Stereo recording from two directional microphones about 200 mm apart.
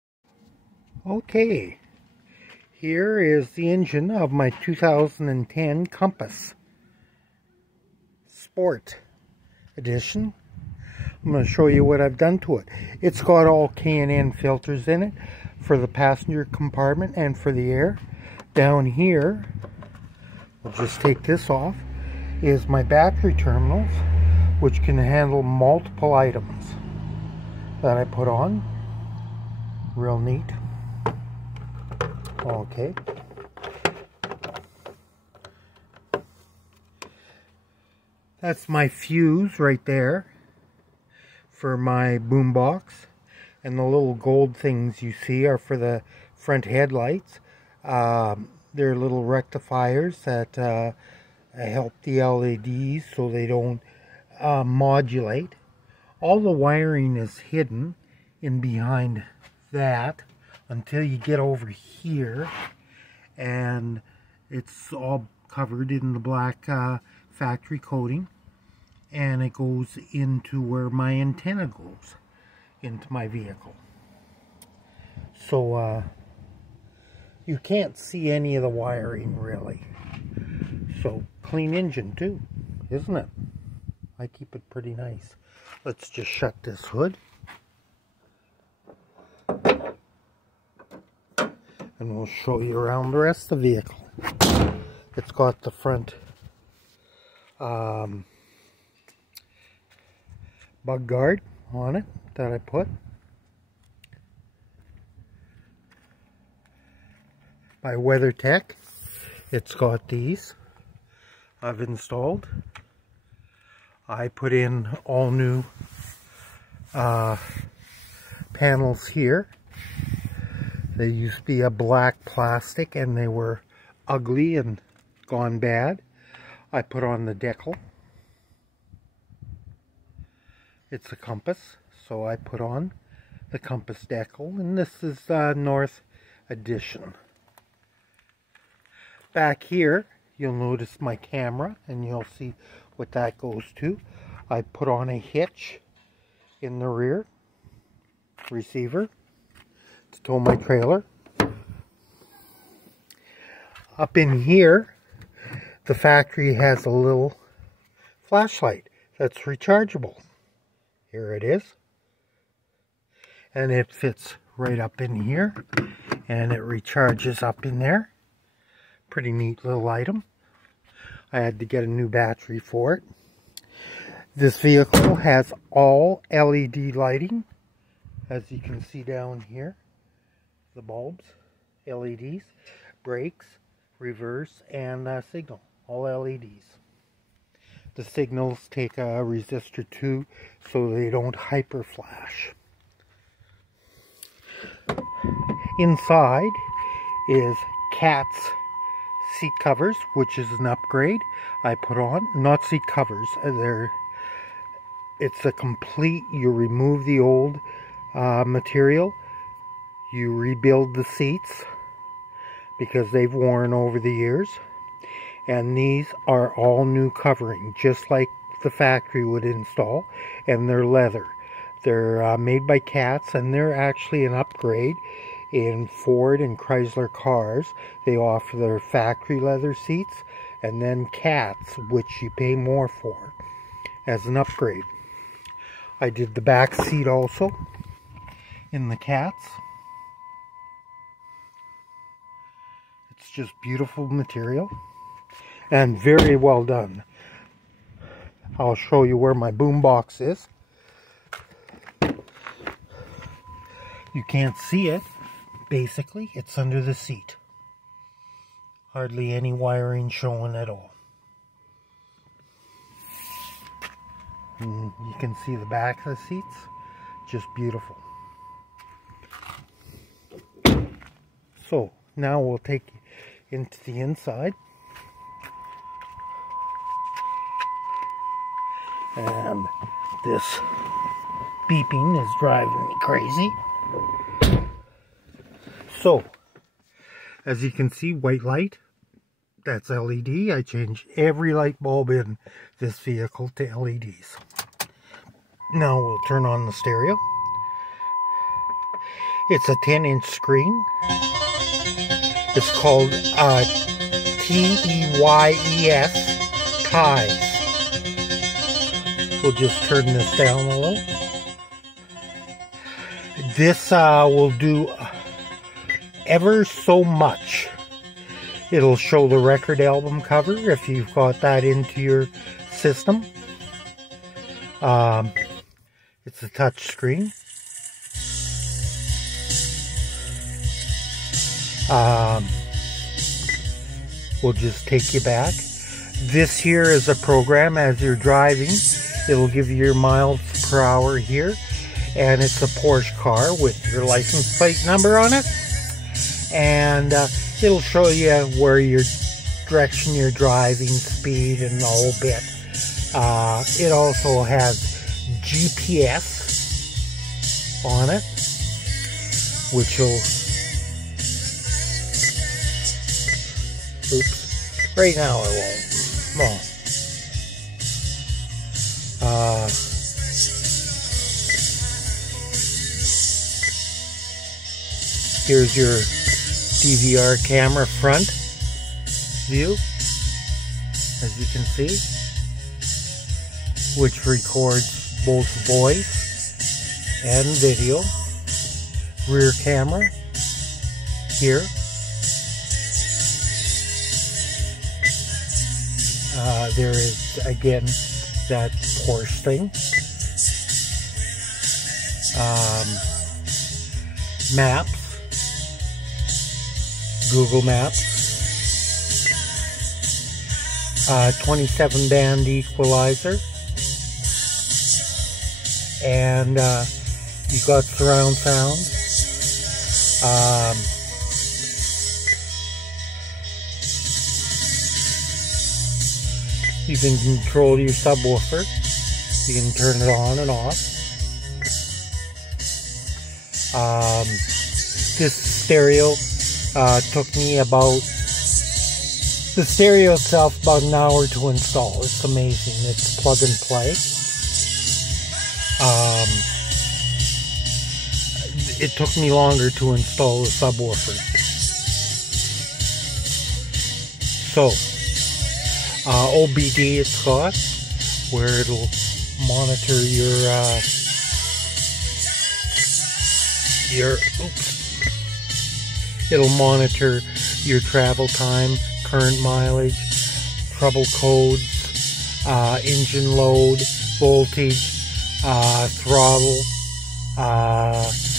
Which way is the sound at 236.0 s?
10° left (ahead or behind).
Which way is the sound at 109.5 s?
30° left (ahead or behind).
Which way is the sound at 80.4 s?
5° right (ahead or behind).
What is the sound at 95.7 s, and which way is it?
Speech, 25° left (ahead or behind).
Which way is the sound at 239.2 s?
Centre (ahead or behind).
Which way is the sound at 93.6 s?
40° left (ahead or behind).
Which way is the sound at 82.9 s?
10° right (ahead or behind).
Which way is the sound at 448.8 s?
Centre (ahead or behind).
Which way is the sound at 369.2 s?
5° left (ahead or behind).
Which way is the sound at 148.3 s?
10° left (ahead or behind).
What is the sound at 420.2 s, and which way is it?
Speech, 10° left (ahead or behind).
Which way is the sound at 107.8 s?
15° left (ahead or behind).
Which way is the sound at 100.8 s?
10° left (ahead or behind).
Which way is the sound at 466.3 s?
Centre (ahead or behind).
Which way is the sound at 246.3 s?
5° left (ahead or behind).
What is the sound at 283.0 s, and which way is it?
Speech, 45° left (ahead or behind).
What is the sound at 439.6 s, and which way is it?
Speech, 15° left (ahead or behind).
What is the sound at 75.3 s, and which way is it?
Speech, 15° right (ahead or behind).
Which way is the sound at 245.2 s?
10° left (ahead or behind).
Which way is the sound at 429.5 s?
Centre (ahead or behind).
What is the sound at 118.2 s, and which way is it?
Speech, 15° left (ahead or behind).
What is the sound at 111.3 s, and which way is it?
Speech, 10° left (ahead or behind).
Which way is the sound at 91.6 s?
35° left (ahead or behind).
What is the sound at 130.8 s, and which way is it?
Speech, 5° left (ahead or behind).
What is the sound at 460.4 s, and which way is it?
Speech, 5° right (ahead or behind).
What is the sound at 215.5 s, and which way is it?
Speech, 5° left (ahead or behind).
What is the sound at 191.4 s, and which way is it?
Speech, 15° left (ahead or behind).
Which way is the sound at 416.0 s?
5° left (ahead or behind).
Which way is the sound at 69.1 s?
Centre (ahead or behind).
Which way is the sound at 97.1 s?
10° left (ahead or behind).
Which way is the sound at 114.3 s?
10° left (ahead or behind).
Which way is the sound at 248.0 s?
10° left (ahead or behind).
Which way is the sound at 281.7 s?
5° left (ahead or behind).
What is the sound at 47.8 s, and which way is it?
Speech, 5° right (ahead or behind).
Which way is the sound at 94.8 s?
35° left (ahead or behind).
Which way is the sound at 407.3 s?
5° left (ahead or behind).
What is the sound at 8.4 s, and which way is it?
Speech, 15° right (ahead or behind).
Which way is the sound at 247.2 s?
10° left (ahead or behind).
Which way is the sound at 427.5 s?
5° left (ahead or behind).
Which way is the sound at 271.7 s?
10° left (ahead or behind).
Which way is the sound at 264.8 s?
Centre (ahead or behind).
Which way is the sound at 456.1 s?
5° right (ahead or behind).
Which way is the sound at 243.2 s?
Centre (ahead or behind).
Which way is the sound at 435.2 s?
10° left (ahead or behind).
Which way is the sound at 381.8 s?
5° left (ahead or behind).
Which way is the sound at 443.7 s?
20° left (ahead or behind).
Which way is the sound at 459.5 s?
20° left (ahead or behind).